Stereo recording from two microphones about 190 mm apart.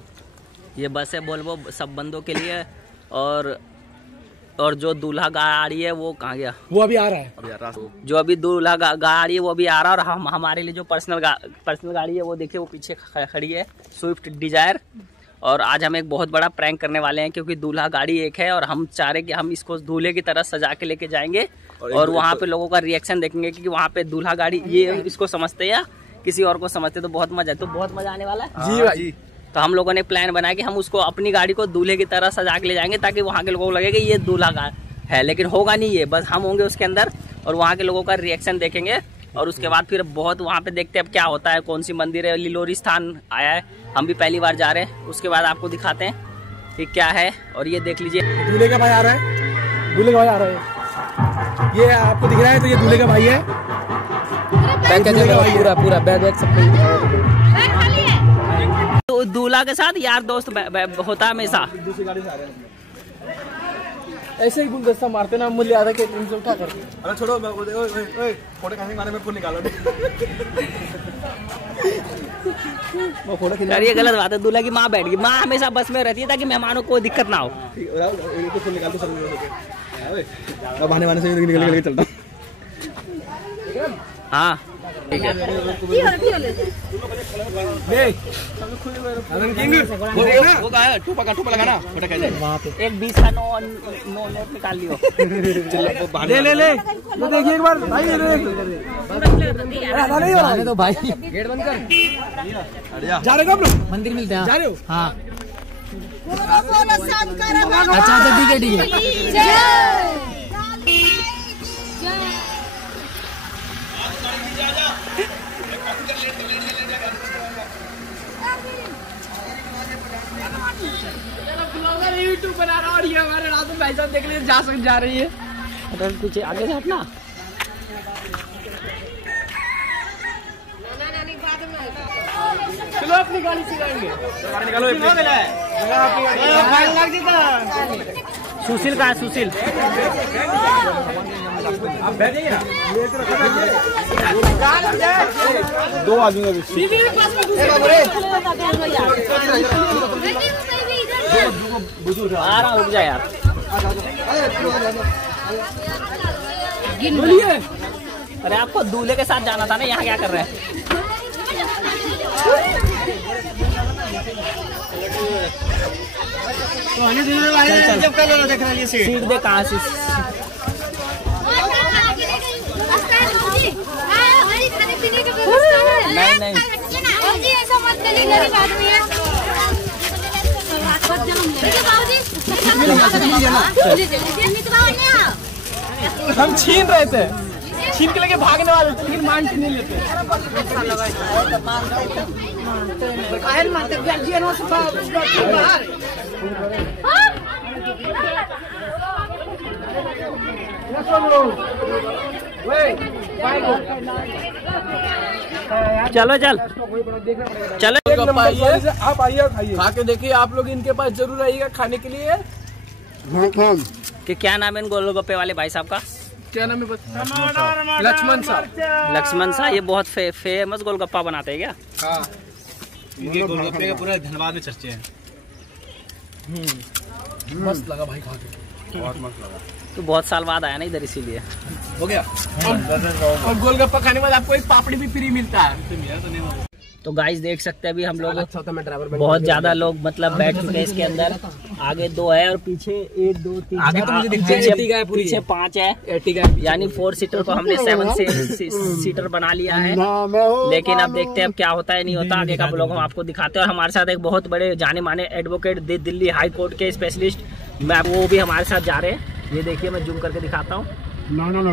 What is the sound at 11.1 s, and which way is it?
Speech, 5° left (ahead or behind).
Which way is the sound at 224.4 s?
55° right (ahead or behind).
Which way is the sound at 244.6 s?
Centre (ahead or behind).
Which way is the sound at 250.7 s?
Centre (ahead or behind).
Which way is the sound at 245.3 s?
20° left (ahead or behind).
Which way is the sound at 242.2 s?
5° left (ahead or behind).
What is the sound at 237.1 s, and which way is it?
Speech, 5° left (ahead or behind).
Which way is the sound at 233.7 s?
35° right (ahead or behind).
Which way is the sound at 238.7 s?
Centre (ahead or behind).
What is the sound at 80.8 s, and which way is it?
A man's voice, 50° left (ahead or behind).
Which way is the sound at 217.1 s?
20° right (ahead or behind).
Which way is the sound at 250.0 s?
10° right (ahead or behind).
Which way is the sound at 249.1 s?
10° left (ahead or behind).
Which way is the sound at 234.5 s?
55° right (ahead or behind).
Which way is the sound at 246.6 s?
5° left (ahead or behind).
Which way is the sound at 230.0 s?
5° right (ahead or behind).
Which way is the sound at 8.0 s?
5° left (ahead or behind).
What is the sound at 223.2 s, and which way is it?
Speech, 50° left (ahead or behind).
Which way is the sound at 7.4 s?
15° right (ahead or behind).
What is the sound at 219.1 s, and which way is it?
Speech, 5° right (ahead or behind).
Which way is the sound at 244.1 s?
10° left (ahead or behind).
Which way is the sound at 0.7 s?
5° left (ahead or behind).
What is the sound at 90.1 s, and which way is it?
Speech, 50° right (ahead or behind).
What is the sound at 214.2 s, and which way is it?
Speech, 5° left (ahead or behind).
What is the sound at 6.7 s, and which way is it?
A man's voice, 50° right (ahead or behind).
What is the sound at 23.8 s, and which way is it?
Speech, 5° left (ahead or behind).